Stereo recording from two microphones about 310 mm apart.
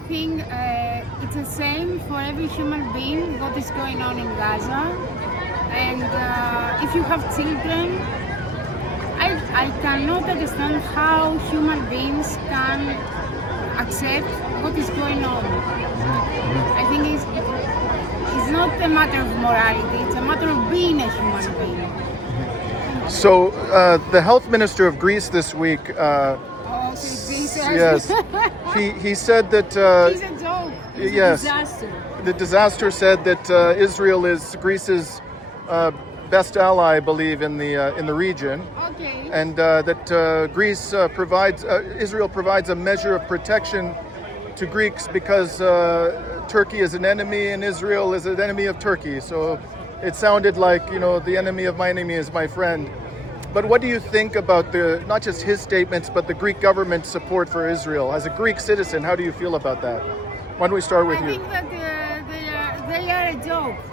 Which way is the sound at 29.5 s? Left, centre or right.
Centre.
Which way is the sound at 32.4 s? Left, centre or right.
Centre.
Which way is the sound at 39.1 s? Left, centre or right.
Right.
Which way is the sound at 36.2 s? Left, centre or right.
Centre.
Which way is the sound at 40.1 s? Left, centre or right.
Centre.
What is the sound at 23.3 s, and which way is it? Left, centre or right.
Speech, centre.